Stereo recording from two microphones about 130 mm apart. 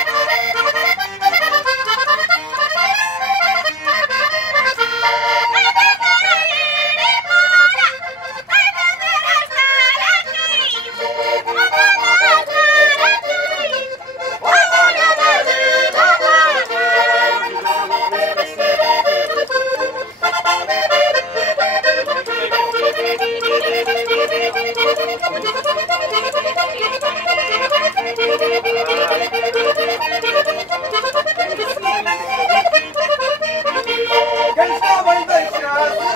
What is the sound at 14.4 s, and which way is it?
Music, 30° right (ahead or behind).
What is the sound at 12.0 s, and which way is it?
Music, 30° right (ahead or behind).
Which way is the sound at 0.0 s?
10° right (ahead or behind).